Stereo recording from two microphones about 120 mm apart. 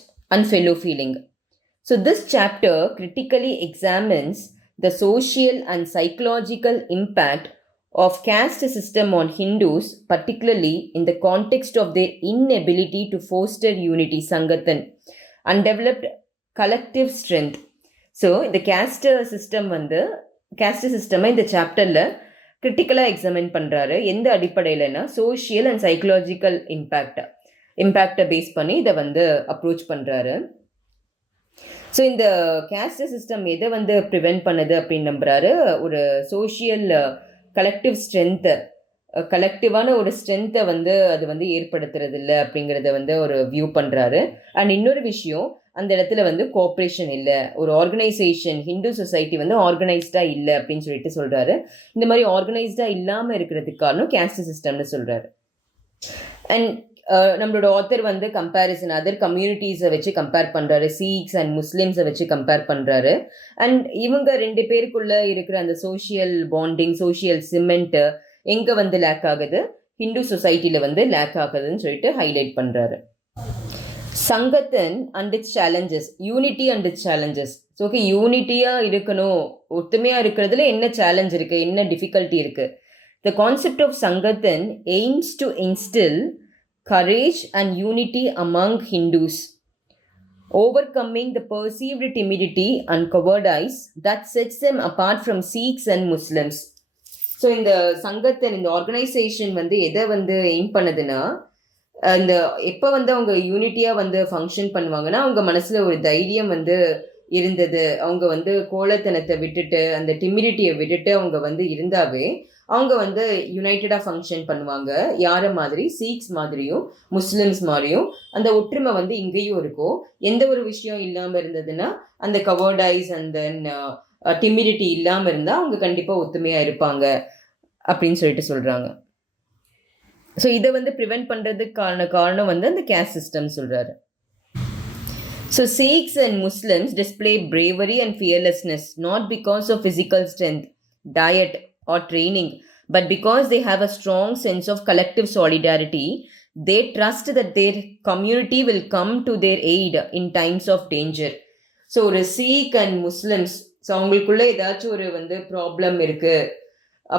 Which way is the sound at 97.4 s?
35° right (ahead or behind).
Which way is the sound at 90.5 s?
30° right (ahead or behind).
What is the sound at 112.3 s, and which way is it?
Speech, 30° right (ahead or behind).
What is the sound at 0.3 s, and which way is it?
Speech, 30° right (ahead or behind).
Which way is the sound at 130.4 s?
25° right (ahead or behind).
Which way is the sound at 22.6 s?
20° right (ahead or behind).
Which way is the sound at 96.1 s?
15° right (ahead or behind).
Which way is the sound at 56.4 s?
25° right (ahead or behind).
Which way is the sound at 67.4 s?
25° right (ahead or behind).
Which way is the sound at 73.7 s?
25° right (ahead or behind).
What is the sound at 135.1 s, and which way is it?
Speech, 25° right (ahead or behind).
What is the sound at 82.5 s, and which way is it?
Speech, 20° right (ahead or behind).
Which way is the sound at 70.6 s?
30° right (ahead or behind).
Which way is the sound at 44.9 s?
30° right (ahead or behind).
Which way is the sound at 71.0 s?
20° right (ahead or behind).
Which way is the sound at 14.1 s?
30° right (ahead or behind).